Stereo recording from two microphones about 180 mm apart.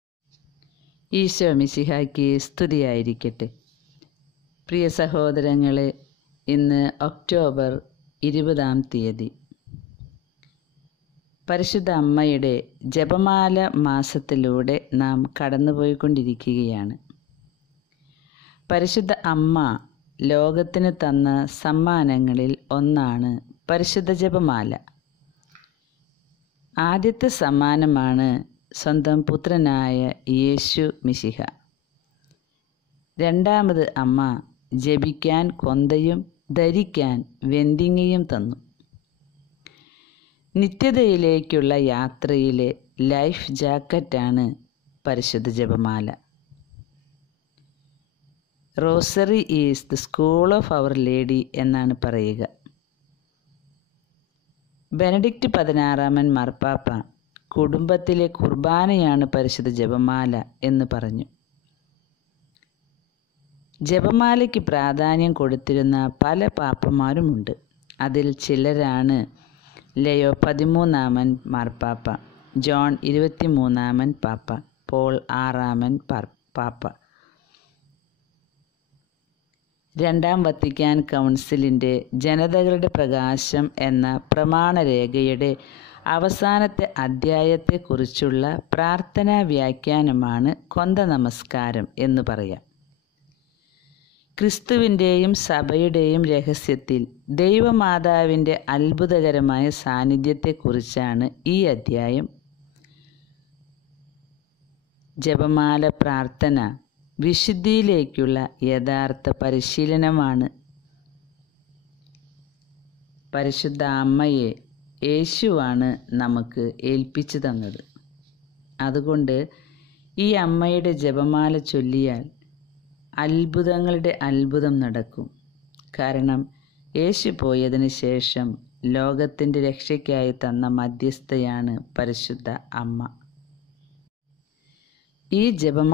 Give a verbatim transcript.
ഈശോ മിശിഹായ്ക്ക് സ്തുതിയായിരിക്കട്ടെ. പ്രിയ സഹോദരങ്ങളെ, ഇന്ന് ഒക്ടോബർ ഇരുപതാം തീയതി പരിശുദ്ധ അമ്മയുടെ ജപമാല മാസത്തിലൂടെ നാം കടന്നുപോയിക്കൊണ്ടിരിക്കുകയാണ്. പരിശുദ്ധ അമ്മ ലോകത്തിന് തന്ന സമ്മാനങ്ങളിൽ ഒന്നാണ് പരിശുദ്ധ ജപമാല. ആദ്യത്തെ സമ്മാനമാണ് സ്വന്തം പുത്രനായ യേശു മിശിഹ. രണ്ടാമത് അമ്മ ജപിക്കാൻ കൊന്തയും ധരിക്കാൻ വെന്തിങ്ങയും തന്നു. നിത്യതയിലേക്കുള്ള യാത്രയിലെ ലൈഫ് ജാക്കറ്റാണ് പരിശുദ്ധ ജപമാല. Rosary is the school of our lady എന്നാണ് പറയുക. ബെനഡിക്റ്റ് പതിനാറാമൻ മാർപ്പാപ്പ കുടുംബത്തിലെ കുർബാനയാണ് പരിശുദ്ധ ജപമാല എന്ന് പറഞ്ഞു. ജപമാലയ്ക്ക് പ്രാധാന്യം കൊടുത്തിരുന്ന പല പാപ്പമാരുമുണ്ട്. അതിൽ ചിലരാണ് ലയോ പതിമൂന്നാമൻ മാർപ്പാപ്പ, ജോൺ ഇരുപത്തി മൂന്നാമൻ പാപ്പ, പോൾ ആറാമൻ പാപ്പ. രണ്ടാം വത്തിക്കാൻ കൗൺസിലിൻ്റെ ജനതകളുടെ പ്രകാശം എന്ന പ്രമാണരേഖയുടെ അവസാനത്തെ അധ്യായത്തെക്കുറിച്ചുള്ള പ്രാർത്ഥനാ വ്യാഖ്യാനമാണ് കൊന്ത നമസ്കാരം എന്ന് പറയാം. ക്രിസ്തുവിൻ്റെയും സഭയുടെയും രഹസ്യത്തിൽ ദൈവമാതാവിൻ്റെ അത്ഭുതകരമായ സാന്നിധ്യത്തെക്കുറിച്ചാണ് ഈ അധ്യായം. ജപമാല പ്രാർത്ഥന വിശുദ്ധിയിലേക്കുള്ള യഥാർത്ഥ പരിശീലനമാണ്. പരിശുദ്ധ അമ്മയെ യേശുവാണ് നമുക്ക് ഏൽപ്പിച്ചു തന്നത്. അതുകൊണ്ട് ഈ അമ്മയുടെ ജപമാല ചൊല്ലിയാൽ അത്ഭുതങ്ങളുടെ അത്ഭുതം നടക്കും. കാരണം യേശു പോയതിന് ശേഷം ലോകത്തിൻ്റെ രക്ഷയ്ക്കായി തന്ന മധ്യസ്ഥയാണ് പരിശുദ്ധ അമ്മ. ഈ ജപമാല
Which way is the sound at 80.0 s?
65° left (ahead or behind).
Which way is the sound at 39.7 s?
65° left (ahead or behind).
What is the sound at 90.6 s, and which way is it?
Speech, 65° left (ahead or behind).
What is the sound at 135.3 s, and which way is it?
Speech, 60° left (ahead or behind).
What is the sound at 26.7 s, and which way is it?
Speech, 65° left (ahead or behind).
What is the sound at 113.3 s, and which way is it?
Speech, 65° left (ahead or behind).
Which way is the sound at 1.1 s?
65° left (ahead or behind).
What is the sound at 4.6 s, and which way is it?
Speech, 65° left (ahead or behind).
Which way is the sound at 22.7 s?
65° left (ahead or behind).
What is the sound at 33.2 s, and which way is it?
Speech, 65° left (ahead or behind).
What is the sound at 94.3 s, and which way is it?
A woman's voice, 65° left (ahead or behind).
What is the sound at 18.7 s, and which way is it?
Speech, 65° left (ahead or behind).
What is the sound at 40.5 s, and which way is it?
Speech, 65° left (ahead or behind).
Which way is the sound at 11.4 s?
65° left (ahead or behind).